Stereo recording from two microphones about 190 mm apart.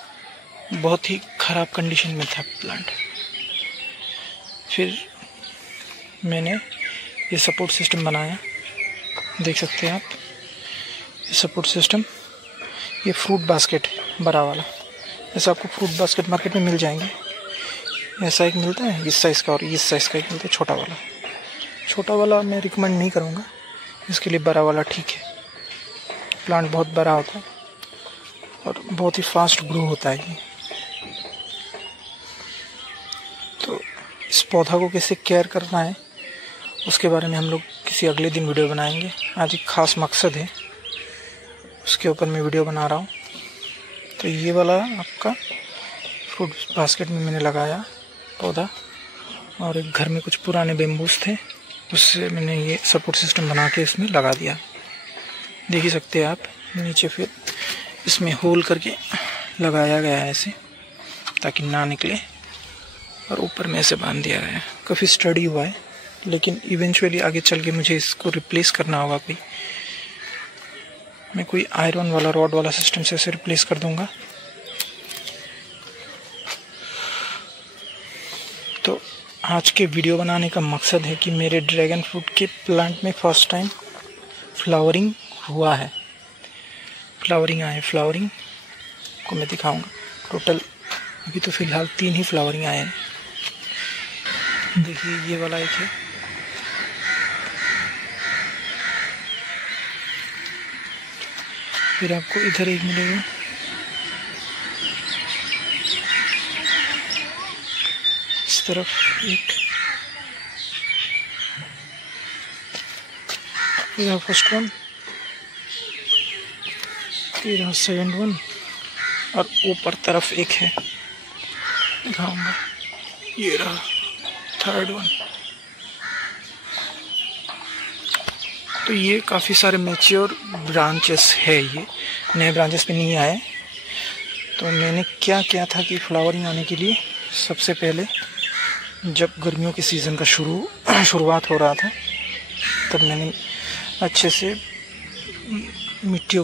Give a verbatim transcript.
बहुत ही ख़राब कंडीशन में था प्लांट। फिर मैंने ये सपोर्ट सिस्टम बनाया, देख सकते हैं आप ये सपोर्ट सिस्टम। ये फ्रूट बास्केट बड़ा वाला, ऐसा आपको फ्रूट बास्केट मार्केट में मिल जाएंगे। ऐसा एक मिलता है इस साइज़ का, और इस साइज़ का एक मिलता है छोटा वाला। छोटा वाला मैं रिकमेंड नहीं करूँगा, इसके लिए बड़ा वाला ठीक है। प्लांट बहुत बड़ा होता है और बहुत ही फास्ट ग्रो होता है ये। तो इस पौधा को कैसे केयर करना है उसके बारे में हम लोग किसी अगले दिन वीडियो बनाएंगे। आज एक ख़ास मकसद है, उसके ऊपर मैं वीडियो बना रहा हूँ। तो ये वाला आपका फ्रूट बास्केट में मैंने लगाया पौधा, और एक घर में कुछ पुराने बेम्बूस थे, उससे मैंने ये सपोर्ट सिस्टम बना के इसमें लगा दिया। देख ही सकते हैं आप नीचे, फिर इसमें होल करके लगाया गया है ऐसे ताकि ना निकले, और ऊपर में ऐसे बांध दिया गया है। काफ़ी स्टडी हुआ है, लेकिन इवेंचुअली आगे चल के मुझे इसको रिप्लेस करना होगा। कोई मैं कोई आयरन वाला रॉड वाला सिस्टम से इसे रिप्लेस कर दूंगा। तो आज के वीडियो बनाने का मकसद है कि मेरे ड्रैगन फ्रूट के प्लांट में फर्स्ट टाइम फ्लावरिंग हुआ है, फ्लावरिंग आए फ्लावरिंग को मैं दिखाऊंगा। टोटल अभी तो फ़िलहाल तीन ही फ्लावरिंग आए हैं। देखिए ये वाला एक है, फिर आपको इधर एक मिलेगा, इस तरफ एक, फिर फर्स्ट वन, फिर सेकंड वन, और ऊपर तरफ एक है, दिखाऊंगा। ये रहा थर्ड वन। तो ये काफ़ी सारे मैच्योर ब्रांचेस है, ये नए ब्रांचेस पे नहीं आए। तो मैंने क्या किया था कि फ्लावरिंग आने के लिए सबसे पहले जब गर्मियों के सीज़न का शुरू शुरुआत हो रहा था, तब मैंने अच्छे से मिट्टियों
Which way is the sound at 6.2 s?
5° left (ahead or behind).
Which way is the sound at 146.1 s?
Centre (ahead or behind).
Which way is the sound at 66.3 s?
25° left (ahead or behind).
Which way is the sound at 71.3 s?
5° left (ahead or behind).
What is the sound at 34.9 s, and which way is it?
Speech, 5° left (ahead or behind).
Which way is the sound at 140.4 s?
5° right (ahead or behind).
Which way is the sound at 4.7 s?
Centre (ahead or behind).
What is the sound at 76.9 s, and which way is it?
Owl, 30° left (ahead or behind).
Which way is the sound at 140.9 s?
5° left (ahead or behind).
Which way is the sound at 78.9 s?
5° left (ahead or behind).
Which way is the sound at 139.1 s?
5° left (ahead or behind).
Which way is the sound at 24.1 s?
Centre (ahead or behind).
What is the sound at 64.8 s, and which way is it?
Speech, 20° left (ahead or behind).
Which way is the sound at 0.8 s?
Centre (ahead or behind).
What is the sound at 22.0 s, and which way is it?
Speech, 25° left (ahead or behind).